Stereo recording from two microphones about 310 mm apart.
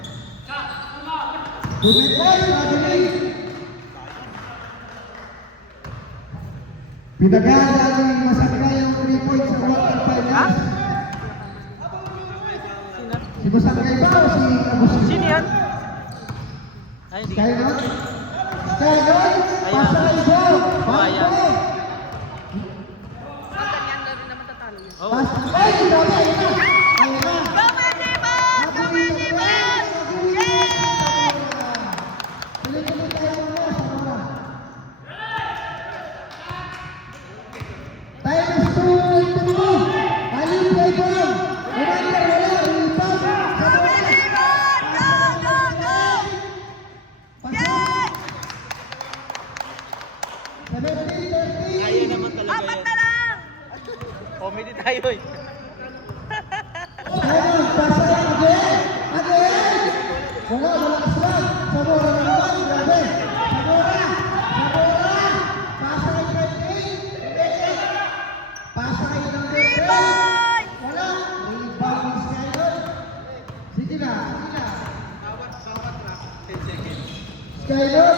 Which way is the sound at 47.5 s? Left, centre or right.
Centre.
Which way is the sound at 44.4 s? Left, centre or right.
Centre.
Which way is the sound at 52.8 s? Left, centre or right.
Centre.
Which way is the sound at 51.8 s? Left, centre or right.
Right.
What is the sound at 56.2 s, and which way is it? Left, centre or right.
Music, centre.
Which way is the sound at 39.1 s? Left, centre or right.
Centre.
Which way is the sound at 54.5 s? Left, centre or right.
Centre.